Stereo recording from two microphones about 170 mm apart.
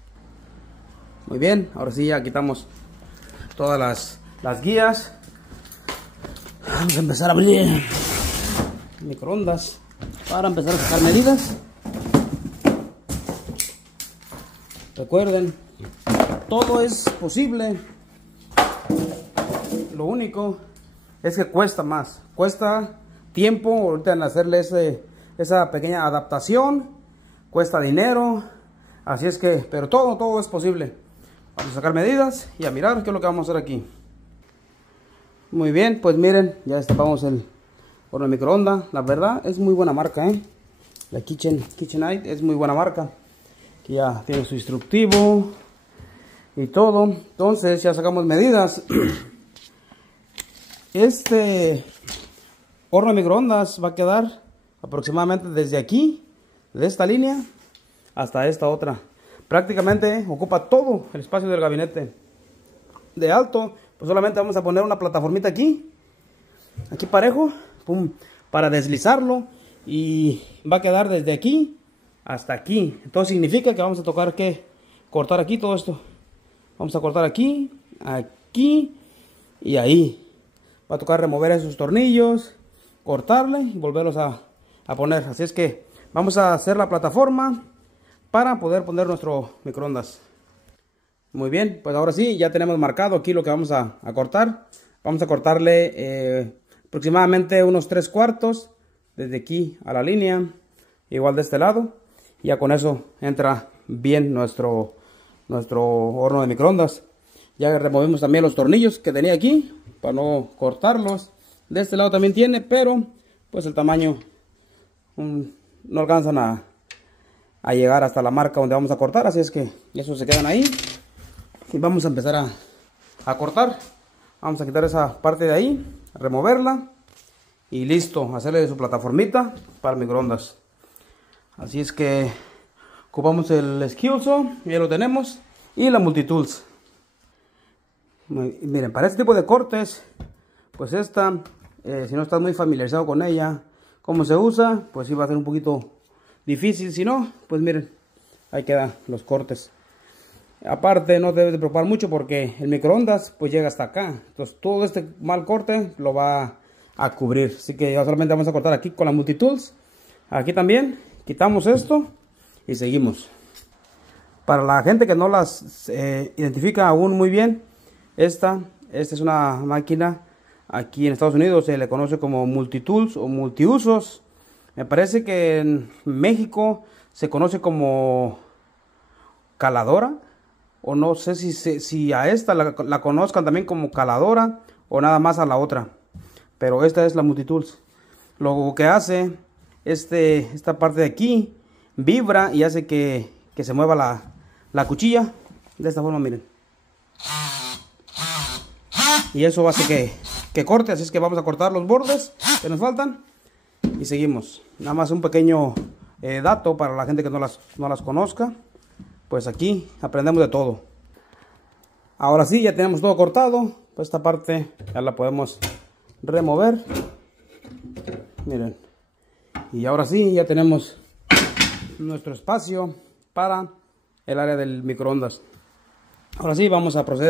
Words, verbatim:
Muy bien, ahora sí ya quitamos todas las, las guías. Vamos a empezar a abrir microondas para empezar a sacar medidas. Recuerden, todo es posible. Lo único es que cuesta más, cuesta tiempo ahorita en hacerle ese, esa pequeña adaptación, cuesta dinero, así es que, pero todo, todo es posible. Vamos a sacar medidas y a mirar qué es lo que vamos a hacer aquí. Muy bien, pues miren, ya destapamos el horno de microondas. La verdad es muy buena marca, ¿eh? La Kitchen, KitchenAid es muy buena marca. Aquí ya tiene su instructivo y todo. Entonces ya sacamos medidas. Este horno de microondas va a quedar aproximadamente desde aquí, de esta línea, hasta esta otra. Prácticamente ocupa todo el espacio del gabinete. De alto, pues solamente vamos a poner una plataformita aquí, aquí parejo, pum, para deslizarlo, y va a quedar desde aquí hasta aquí. Entonces significa que vamos a tocar que cortar aquí todo esto. Vamos a cortar aquí, aquí y ahí. Va a tocar remover esos tornillos, cortarle y volverlos a, a poner. Así es que vamos a hacer la plataforma para poder poner nuestro microondas. Muy bien, pues ahora sí, ya tenemos marcado aquí lo que vamos a, a cortar. Vamos a cortarle eh, aproximadamente unos tres cuartos desde aquí a la línea, igual de este lado. Y ya con eso entra bien nuestro, nuestro horno de microondas. Ya removimos también los tornillos que tenía aquí para no cortarlos. De este lado también tiene, pero pues el tamaño um, no alcanzan a... a llegar hasta la marca donde vamos a cortar, así es que esos se quedan ahí y vamos a empezar a, a cortar. Vamos a quitar esa parte de ahí, removerla y listo, hacerle su plataformita para el microondas. Así es que ocupamos el Skills Saw, ya lo tenemos, y la Multitools. Miren, para este tipo de cortes, pues esta, eh, si no estás muy familiarizado con ella, cómo se usa, pues sí va a ser un poquito difícil. Si no, pues miren, ahí quedan los cortes. Aparte no debes de preocupar mucho porque el microondas pues llega hasta acá, entonces todo este mal corte lo va a cubrir. Así que ya solamente vamos a cortar aquí con la Multitools. Aquí también quitamos esto y seguimos. Para la gente que no las eh, identifica aún muy bien, esta, esta es una máquina aquí en Estados Unidos, se le conoce como Multitools o multiusos. Me parece que en México se conoce como caladora, o no sé si, si a esta la, la conozcan también como caladora o nada más a la otra, pero esta es la Multitools. Lo que hace este, esta parte de aquí vibra y hace que, que se mueva la, la cuchilla de esta forma, miren, y eso hace que, que corte. Así es que vamos a cortar los bordes que nos faltan y seguimos. Nada más un pequeño eh, dato para la gente que no las, no las conozca. Pues aquí aprendemos de todo. Ahora sí, ya tenemos todo cortado. Pues esta parte ya la podemos remover. Miren. Y ahora sí, ya tenemos nuestro espacio para el área del microondas. Ahora sí, vamos a proceder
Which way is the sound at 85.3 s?
10° left (ahead or behind).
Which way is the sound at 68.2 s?
15° left (ahead or behind).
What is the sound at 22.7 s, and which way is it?
Speech, 10° left (ahead or behind).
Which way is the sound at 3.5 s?
Centre (ahead or behind).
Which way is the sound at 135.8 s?
15° left (ahead or behind).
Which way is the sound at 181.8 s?
Centre (ahead or behind).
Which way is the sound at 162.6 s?
20° left (ahead or behind).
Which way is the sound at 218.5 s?
20° left (ahead or behind).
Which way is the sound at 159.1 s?
20° left (ahead or behind).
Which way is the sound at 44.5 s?
10° left (ahead or behind).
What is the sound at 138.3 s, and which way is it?
A man's voice, 10° left (ahead or behind).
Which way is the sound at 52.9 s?
40° left (ahead or behind).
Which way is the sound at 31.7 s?
Centre (ahead or behind).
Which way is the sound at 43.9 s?
25° left (ahead or behind).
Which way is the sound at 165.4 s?
Centre (ahead or behind).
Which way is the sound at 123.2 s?
5° left (ahead or behind).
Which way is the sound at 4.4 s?
15° left (ahead or behind).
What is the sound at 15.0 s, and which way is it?
Speech, 30° left (ahead or behind).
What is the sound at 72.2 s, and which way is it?
Speech, 15° left (ahead or behind).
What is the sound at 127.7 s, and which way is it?
Speech, centre (ahead or behind).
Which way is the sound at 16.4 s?
20° left (ahead or behind).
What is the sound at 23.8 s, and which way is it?
A man's voice, 20° left (ahead or behind).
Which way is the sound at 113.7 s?
35° left (ahead or behind).